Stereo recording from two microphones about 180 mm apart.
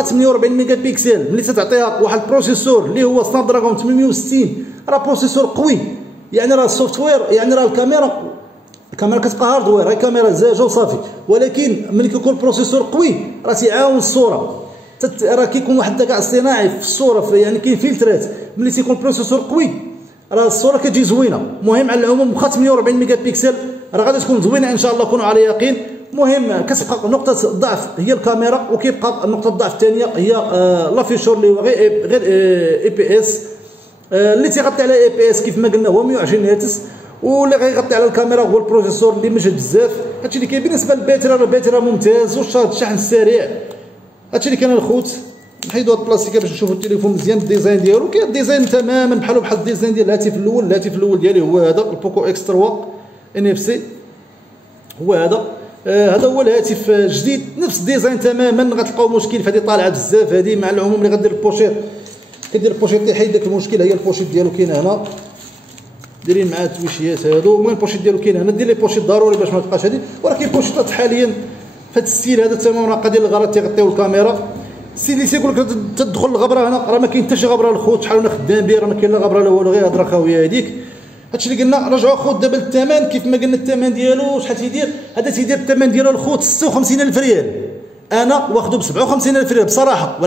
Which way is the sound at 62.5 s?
25° right (ahead or behind).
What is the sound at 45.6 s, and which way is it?
A man's voice, centre (ahead or behind).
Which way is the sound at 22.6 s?
10° right (ahead or behind).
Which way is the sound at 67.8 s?
5° right (ahead or behind).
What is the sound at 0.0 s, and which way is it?
A man's voice, 15° right (ahead or behind).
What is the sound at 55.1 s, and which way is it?
A man's voice, 10° right (ahead or behind).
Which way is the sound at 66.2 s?
5° right (ahead or behind).